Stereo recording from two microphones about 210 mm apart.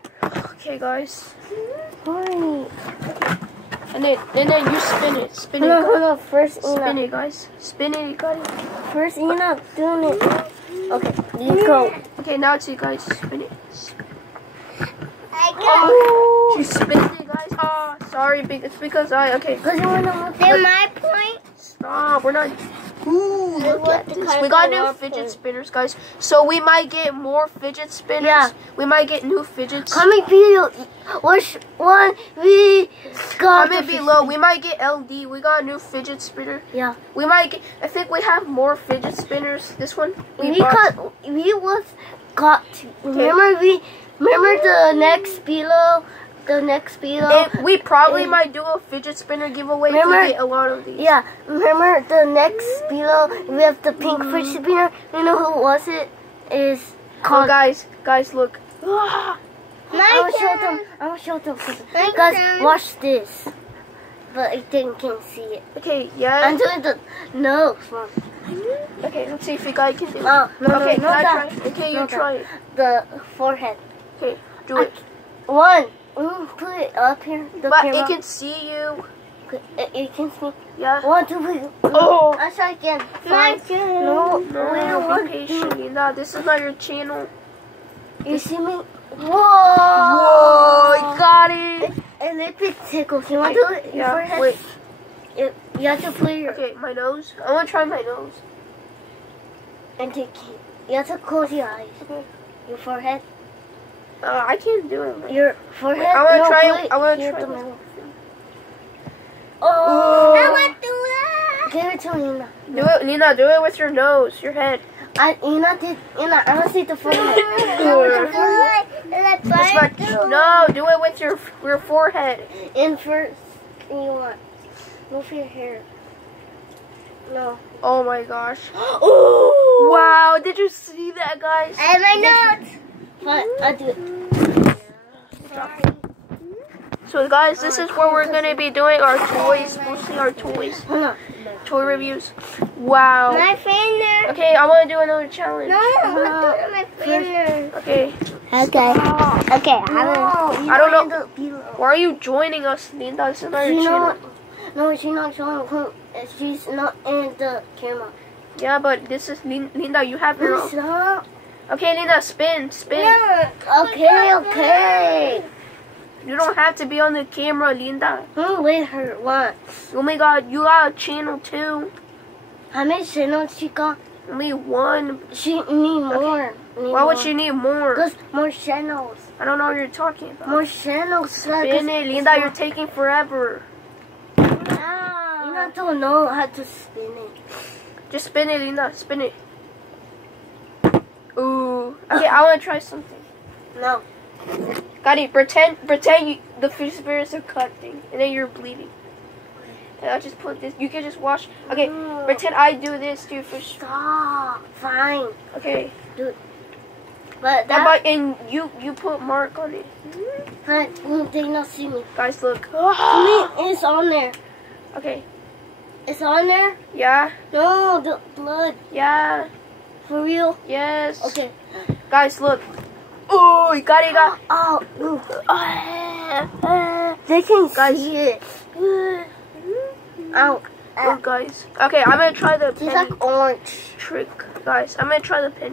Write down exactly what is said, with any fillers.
Okay, guys. Right. And then, and then you spin it. Spin hold it. Hold on, first spin it, guys. Spin it, you got it. First, you're not doing it. Okay, you go. Okay, now it's you guys. Spin it. I got oh, it. She spins it, guys. Oh, sorry, it's because I. Okay. Because you want to. Then my point. Stop. We're not. Ooh, look at this. We got new fidget spinners, guys. So we might get more fidget spinners. Yeah. We might get new fidgets. Comment below which one we got. Comment below. We might get L D. We got a new fidget spinner. Yeah. We might get. I think we have more fidget spinners. This one. We, we got. We was got. To, remember we. Remember the next below. The next below. And we probably and might do a fidget spinner giveaway remember, to get a lot of these. Yeah, remember the next below we have the pink mm. fidget spinner. You know who was it? Is called. Oh, guys, guys, look. I will show them. I will show them. My guys, turn. Watch this. But I think you can see it. Okay, yeah. I'm doing the no. Okay, let's see if you guys can do it. Oh, no, okay, no, no, I try. Okay, you no, try it. The forehead. Okay, do I, it. One. Ooh, put it up here. The but camera. It can see you. It, it can see. Yeah. One, two, three. Oh. I'll try again. Five. No, no. Wait, one, be patient. Two. Nah, this is not your channel. You see me? Whoa! Whoa! You got it. And if it tickles, you want to do it? Yeah. Forehead? Wait. You, you have to put your. Okay, my nose. I want to try my nose. And take. You have to close your eyes. Okay. Your forehead. Uh, I can't do it. Man. Your forehead. Wait, I want to no, try it. I want to try it. Oh! I want to do that. Give it to Nina. Do it, Nina. Do it with your nose, your head. I, Nina did. Nina, I want to see the forehead. Like, no, do it with your your forehead. And first, you want move your hair. No. Oh my gosh. Oh! Wow! Did you see that, guys? And my nose. But I'll do it. So guys, this is where we're gonna be doing our toys, mostly our toys. Toy reviews. Wow. My finger. Okay, I wanna do another challenge. No, I'm not doing my finger. Okay. Okay. Okay, I don't know. Why are you joining us, Linda? This is not your channel. No, she's not showing. She's not in the camera. Yeah, but this is Linda. You have your own. Okay, Nina, spin, spin. Yeah. Okay, okay. You don't have to be on the camera, Linda. I'm with her once. Oh my God, you got a channel too. How many channels she got? Only one. She need more. Okay. Need Why more. would she need more? Because more channels. I don't know what you're talking about. More channels. Spin it, Linda. You're taking forever. No. Linda don't know how to spin it. Just spin it, Linda. Spin it. Ooh. Okay, I want to try something. No. Gotta pretend, pretend you, the fidget spinners are cut thing, and then you're bleeding. And I'll just put this. You can just wash. Okay, no. Pretend I do this to your fish. Stop. Fine. Okay. Do it. But that. But and you you put mark on it. But they not see me. Guys, look. It's on there. Okay. It's on there. Yeah. No, the blood. Yeah. For real? Yes. Okay. Guys, look. Oh, you got it, got it. Oh, ooh. Oh. They can guys. see it. Ow. Oh, guys. Okay, I'm going to try the pen. It's like orange. Trick. Guys, I'm going to try the pen.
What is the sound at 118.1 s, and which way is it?
Child singing, 40° right (ahead or behind).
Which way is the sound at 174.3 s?
10° left (ahead or behind).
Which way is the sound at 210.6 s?
15° right (ahead or behind).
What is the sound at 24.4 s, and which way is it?
A woman's voice, 15° left (ahead or behind).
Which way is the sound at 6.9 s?
15° left (ahead or behind).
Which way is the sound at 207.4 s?
10° right (ahead or behind).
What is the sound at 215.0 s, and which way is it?
Speech, 5° left (ahead or behind).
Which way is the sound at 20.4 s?
40° right (ahead or behind).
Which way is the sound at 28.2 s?
10° right (ahead or behind).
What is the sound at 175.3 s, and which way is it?
Speech, 5° right (ahead or behind).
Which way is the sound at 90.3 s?
15° left (ahead or behind).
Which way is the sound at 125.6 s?
40° right (ahead or behind).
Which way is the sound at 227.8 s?
15° left (ahead or behind).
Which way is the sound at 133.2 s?
25° right (ahead or behind).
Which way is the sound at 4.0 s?
20° left (ahead or behind).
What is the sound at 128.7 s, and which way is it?
A child's voice, 40° right (ahead or behind).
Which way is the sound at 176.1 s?
10° left (ahead or behind).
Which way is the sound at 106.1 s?
10° left (ahead or behind).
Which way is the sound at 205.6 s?
10° left (ahead or behind).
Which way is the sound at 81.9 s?
10° left (ahead or behind).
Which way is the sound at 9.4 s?
15° right (ahead or behind).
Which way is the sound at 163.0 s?
35° right (ahead or behind).